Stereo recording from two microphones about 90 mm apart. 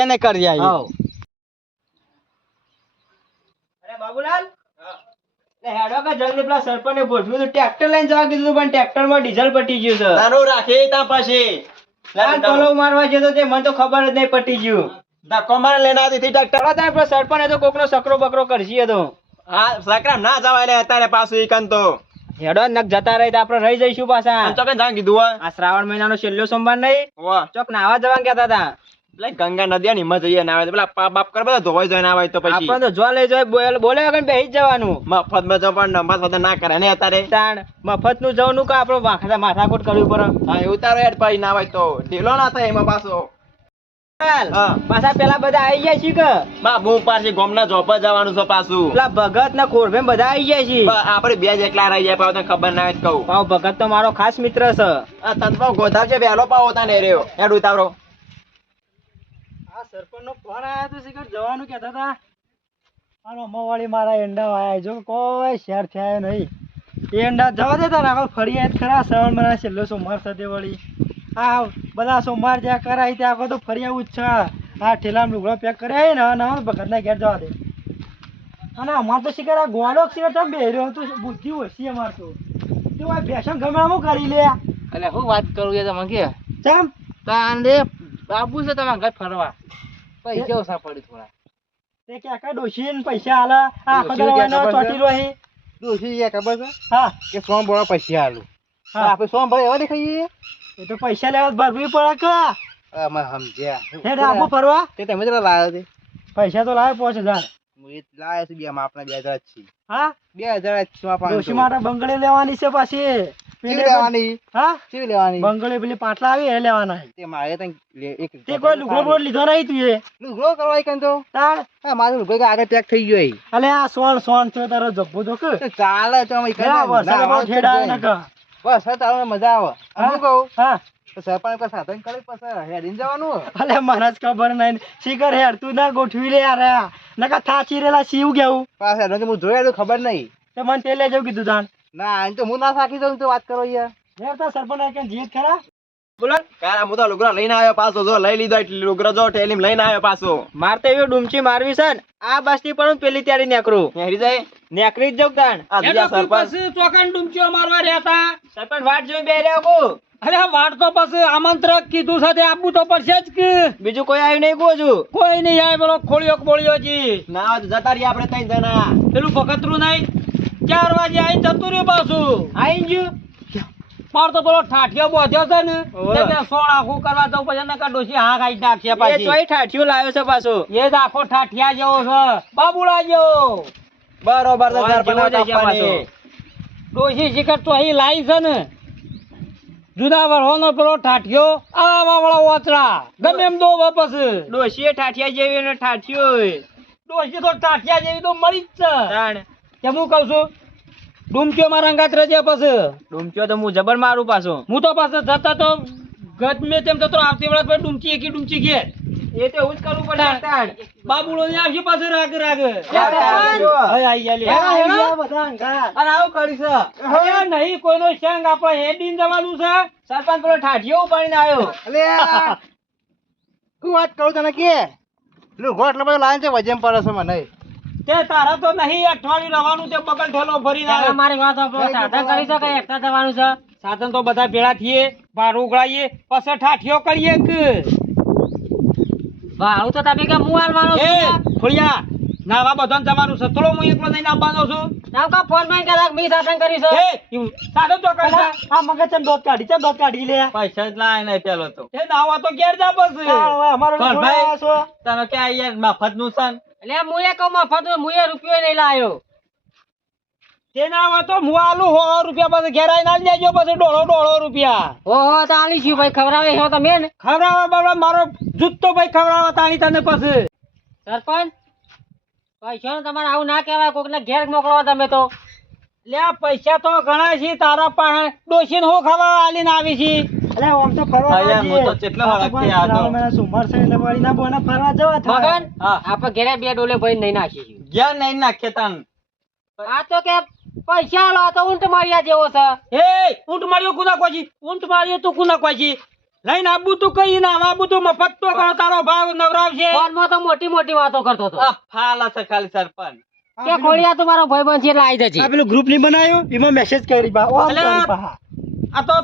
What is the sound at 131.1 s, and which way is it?
Speech, 5° left (ahead or behind).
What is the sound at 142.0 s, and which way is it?
Speech, 20° left (ahead or behind).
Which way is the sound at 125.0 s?
35° right (ahead or behind).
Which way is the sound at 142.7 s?
Centre (ahead or behind).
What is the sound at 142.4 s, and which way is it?
Speech, 5° left (ahead or behind).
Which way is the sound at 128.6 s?
40° left (ahead or behind).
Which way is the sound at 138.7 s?
35° left (ahead or behind).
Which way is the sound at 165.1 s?
35° left (ahead or behind).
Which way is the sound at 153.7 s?
5° left (ahead or behind).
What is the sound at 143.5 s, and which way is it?
Speech, 30° right (ahead or behind).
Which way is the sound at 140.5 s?
20° right (ahead or behind).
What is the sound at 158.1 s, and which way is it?
Speech, 5° right (ahead or behind).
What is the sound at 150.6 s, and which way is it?
Speech, 15° right (ahead or behind).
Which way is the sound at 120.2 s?
20° left (ahead or behind).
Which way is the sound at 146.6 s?
25° left (ahead or behind).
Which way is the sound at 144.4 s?
65° right (ahead or behind).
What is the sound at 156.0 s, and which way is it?
Speech, 20° right (ahead or behind).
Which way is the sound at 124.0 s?
45° right (ahead or behind).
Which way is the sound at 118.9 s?
15° right (ahead or behind).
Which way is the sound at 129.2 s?
20° left (ahead or behind).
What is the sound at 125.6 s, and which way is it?
Speech, 20° left (ahead or behind).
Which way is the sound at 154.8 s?
90° left.